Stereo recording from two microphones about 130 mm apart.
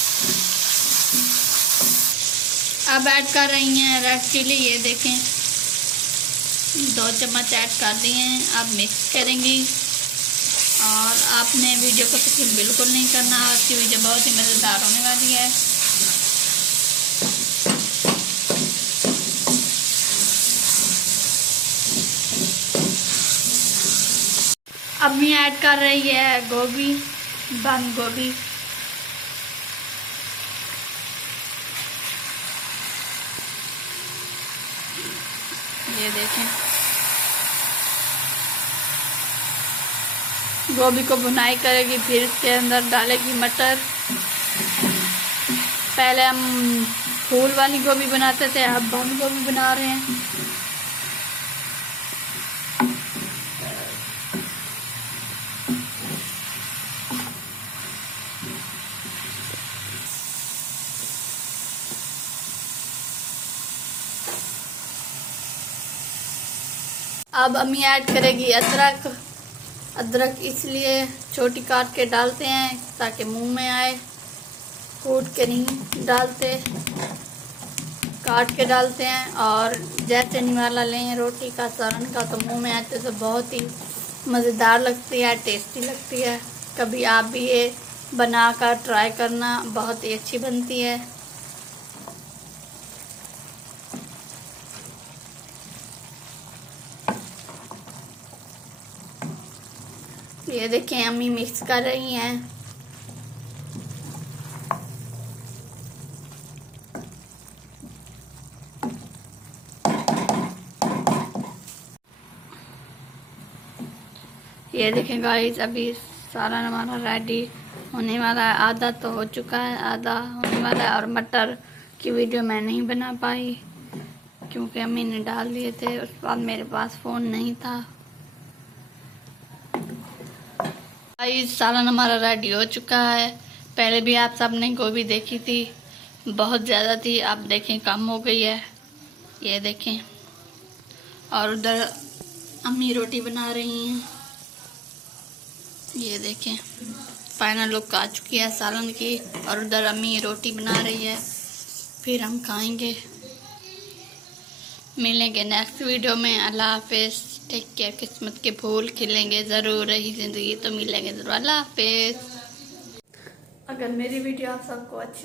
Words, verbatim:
अब ऐड कर रही हैं रेड चिली। ये देखें दो चम्मच ऐड कर दिए हैं। अब मिक्स करेंगी और आपने वीडियो को स्किप बिल्कुल नहीं करना। आज की वीडियो बहुत ही मज़ेदार होने वाली है। अब मैं ऐड कर रही है गोभी, बंद गोभी। ये देखें गोभी को भुनाई करेगी, फिर इसके अंदर डालेगी मटर। पहले हम फूल वाली गोभी बनाते थे, अब बंद गोभी बना रहे हैं। अब अम्मी ऐड करेगी अदरक। अदरक इसलिए छोटी काट के डालते हैं ताकि मुंह में आए, कूट के नहीं डालते, काट के डालते हैं। और जैसे निवाला लें रोटी का, सालन का, तो मुंह में आते तो बहुत ही मज़ेदार लगती है, टेस्टी लगती है। कभी आप भी ये बनाकर ट्राई करना, बहुत ही अच्छी बनती है। ये देखें अम्मी मिक्स कर रही हैं। ये देखें गाइस अभी सारा हमारा रेडी होने वाला है। आधा तो हो चुका है, आधा होने वाला है। और मटर की वीडियो मैं नहीं बना पाई क्योंकि अम्मी ने डाल दिए थे, उसके बाद मेरे पास फ़ोन नहीं था। सालन हमारा रेडी हो चुका है। पहले भी आप सबने गोभी देखी थी, बहुत ज़्यादा थी, अब देखें कम हो गई है। ये देखें। और उधर अम्मी रोटी बना रही हैं। ये देखें फाइनल लुक आ चुकी है सालन की। और उधर अम्मी रोटी बना रही है, फिर हम खाएंगे। मिलेंगे नेक्स्ट वीडियो में। अल्लाह हाफिज़। Take care. किस्मत के फूल खिलेंगे ज़रूर, रही ज़िंदगी तो मिलेंगे ज़रूर। अल्लाह हाफिज़। अगर मेरी वीडियो आप सबको अच्छी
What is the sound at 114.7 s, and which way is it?
A woman's voice, 10° left (ahead or behind).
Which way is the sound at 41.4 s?
Centre (ahead or behind).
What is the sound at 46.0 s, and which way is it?
Speech, 5° right (ahead or behind).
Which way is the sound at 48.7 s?
15° left (ahead or behind).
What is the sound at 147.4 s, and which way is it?
A woman's voice, centre (ahead or behind).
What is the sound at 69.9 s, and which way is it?
A woman's voice, 20° right (ahead or behind).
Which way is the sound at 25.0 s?
Centre (ahead or behind).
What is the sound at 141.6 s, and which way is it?
A woman's voice, 10° right (ahead or behind).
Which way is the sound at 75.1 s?
10° right (ahead or behind).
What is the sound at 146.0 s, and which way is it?
A woman's voice, 20° left (ahead or behind).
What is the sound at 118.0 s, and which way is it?
A woman's voice, centre (ahead or behind).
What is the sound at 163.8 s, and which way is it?
A woman's voice, 10° left (ahead or behind).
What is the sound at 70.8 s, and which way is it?
A woman's voice, 5° right (ahead or behind).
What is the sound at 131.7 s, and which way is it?
A woman's voice, centre (ahead or behind).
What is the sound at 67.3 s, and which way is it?
Speech, centre (ahead or behind).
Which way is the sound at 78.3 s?
5° right (ahead or behind).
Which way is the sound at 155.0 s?
5° right (ahead or behind).